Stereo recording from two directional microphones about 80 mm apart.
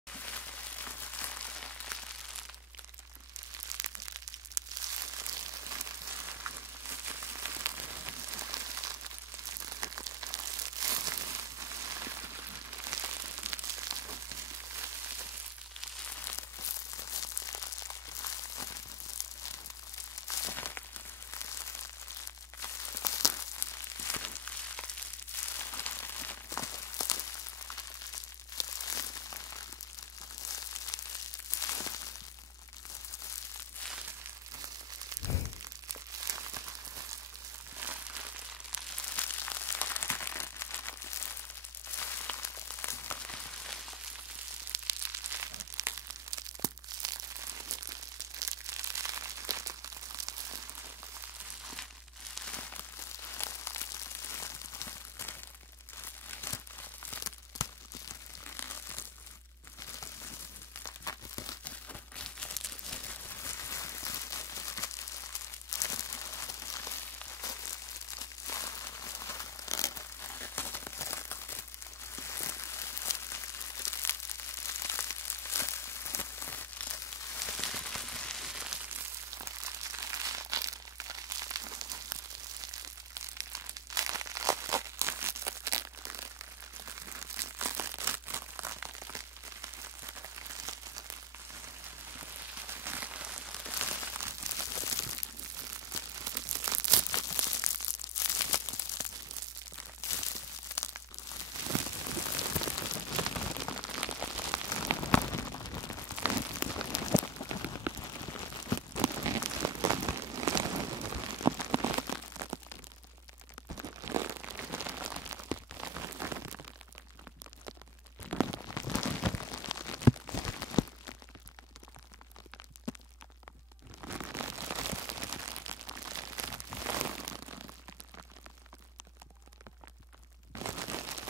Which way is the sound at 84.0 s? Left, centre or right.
Right.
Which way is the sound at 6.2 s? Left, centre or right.
Right.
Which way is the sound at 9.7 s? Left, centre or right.
Right.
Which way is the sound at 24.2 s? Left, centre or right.
Centre.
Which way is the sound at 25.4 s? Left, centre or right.
Left.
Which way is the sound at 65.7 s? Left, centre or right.
Left.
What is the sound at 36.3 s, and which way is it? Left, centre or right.
Crumpling, right.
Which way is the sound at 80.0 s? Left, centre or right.
Right.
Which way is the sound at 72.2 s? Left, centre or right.
Left.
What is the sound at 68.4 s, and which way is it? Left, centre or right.
Crumpling, left.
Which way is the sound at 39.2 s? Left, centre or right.
Left.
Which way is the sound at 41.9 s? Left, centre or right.
Left.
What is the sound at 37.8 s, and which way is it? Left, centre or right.
Crumpling, centre.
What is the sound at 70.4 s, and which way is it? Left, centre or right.
Crumpling, left.